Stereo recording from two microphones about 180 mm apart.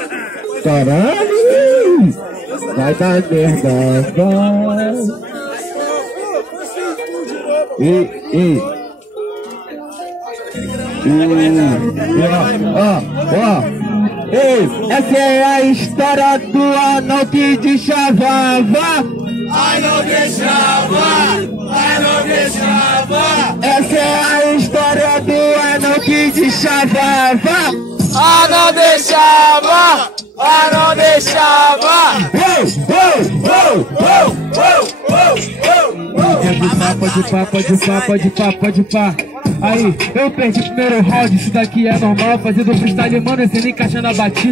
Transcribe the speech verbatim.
Caralho! Vai dar merda, vai! Ei, ei! Ó, ó! Ei, essa é a história do anão que deixava! Ai, não deixava! Ai, não deixava! Essa é a história do anão que deixava! Ah, não deixava! Ah, não deixava! Pode pá, pode pá, pode pá, pode pá. Aí, eu perdi o primeiro round, isso daqui é normal. Fazendo freestyle, mano, esse nem encaixa na batida.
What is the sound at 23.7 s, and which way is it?
Music, centre (ahead or behind).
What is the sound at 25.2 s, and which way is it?
Music, centre (ahead or behind).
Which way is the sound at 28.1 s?
20° right (ahead or behind).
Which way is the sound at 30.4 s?
20° right (ahead or behind).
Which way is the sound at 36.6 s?
Centre (ahead or behind).